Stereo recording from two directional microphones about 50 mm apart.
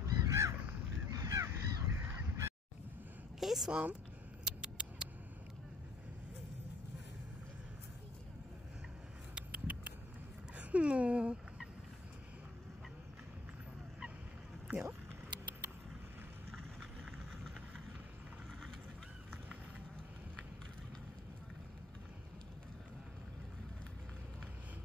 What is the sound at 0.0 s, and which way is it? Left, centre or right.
Honk, right.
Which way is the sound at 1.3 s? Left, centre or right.
Right.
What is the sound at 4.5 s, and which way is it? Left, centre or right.
Rodents, centre.